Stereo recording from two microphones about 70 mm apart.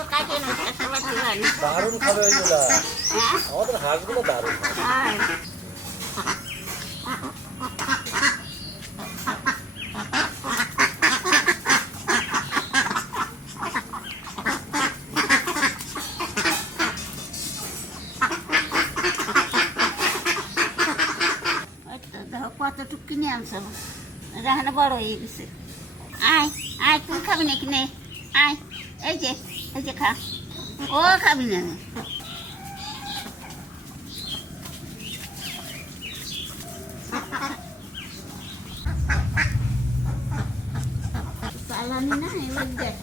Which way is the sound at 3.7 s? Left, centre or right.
Right.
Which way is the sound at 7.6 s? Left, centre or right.
Centre.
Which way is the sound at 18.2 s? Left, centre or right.
Centre.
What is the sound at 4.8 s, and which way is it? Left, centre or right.
Duck, right.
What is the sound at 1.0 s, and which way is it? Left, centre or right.
Fowl, centre.